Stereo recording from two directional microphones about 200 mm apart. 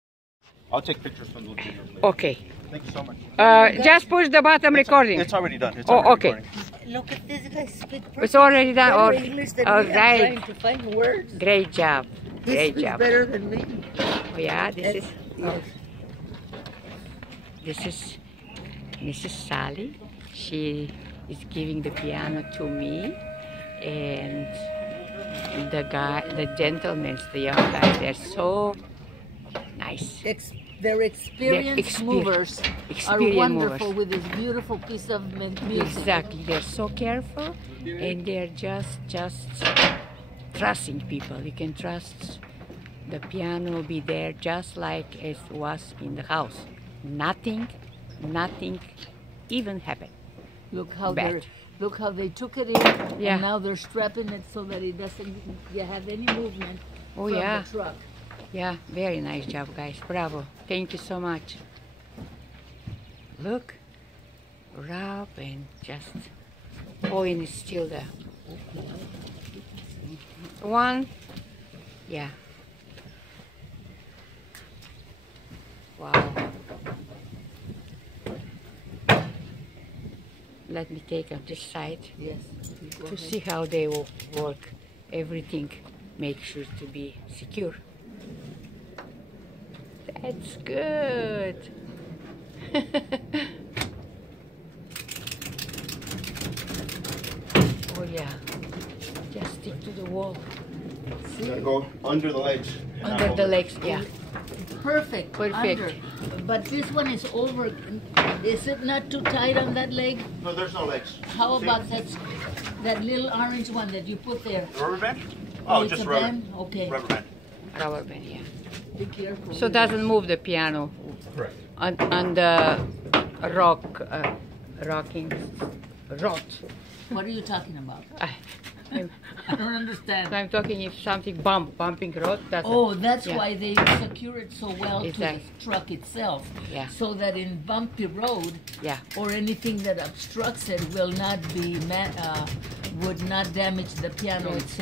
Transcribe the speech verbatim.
I'll take pictures from those videos later. Okay. Thank you so much. Uh, just push the button it's, recording. It's already done. It's already oh, okay. Recording. Look at this guy speak perfect. It's already done. Oh, oh right. To find words. Great job. This Great is job. better than me. Oh, yeah, this That's, is. Oh. Yes. This is Missus Sally. She is giving the piano to me, and the guy, the gentlemen, the young guys, they're so nice. Ex Their experienced exper movers Experience are wonderful movers. with this beautiful piece of music. Exactly, they're so careful, and they're just just trusting people. You can trust the piano will be there just like it was in the house. Nothing, nothing even happened. Look how they look how they took it in, yeah. and now they're strapping it so that it doesn't you have any movement oh, from yeah. the truck. Yeah, very nice job, guys. Bravo. Thank you so much. Look, Rob and just Owen is still there. One, yeah. Wow. Let me take on this side, yes, to ahead. see how they will work. Everything, make sure to be secure. That's good. Oh yeah, just stick to the wall. See? You gotta go under the legs. Under the legs, yeah. Perfect. Perfect. Under. But this one is over. Is it not too tight on that leg? No, there's no legs. How See? about that that little orange one that you put there? Rubber band? Oh, oh just rubber. Band? Okay. Rubber band. Rubber band, yeah. Be careful. So it doesn't move the piano. Correct. On, on the rock, uh, rocking rot. What are you talking about? I, I don't understand. I'm talking if something bump, bumping rot. Oh, that's yeah. why they secure it so well exactly. to the truck itself. Yeah. So that in bumpy road, yeah. or anything that obstructs it will not be, uh, would not damage the piano itself.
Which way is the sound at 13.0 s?
55° right (ahead or behind).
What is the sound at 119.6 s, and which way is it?
Speech, 5° left (ahead or behind).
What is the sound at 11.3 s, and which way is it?
Speech, 5° right (ahead or behind).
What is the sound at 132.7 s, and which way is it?
Speech, 25° left (ahead or behind).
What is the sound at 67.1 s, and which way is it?
A woman's voice, 5° left (ahead or behind).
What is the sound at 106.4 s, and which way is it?
Speech, 30° left (ahead or behind).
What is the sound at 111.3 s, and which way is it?
Speech, 35° left (ahead or behind).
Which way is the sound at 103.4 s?
Centre (ahead or behind).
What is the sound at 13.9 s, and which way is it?
Speech, 5° right (ahead or behind).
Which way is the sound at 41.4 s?
5° right (ahead or behind).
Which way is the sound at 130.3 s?
5° left (ahead or behind).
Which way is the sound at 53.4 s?
20° right (ahead or behind).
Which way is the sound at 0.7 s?
25° left (ahead or behind).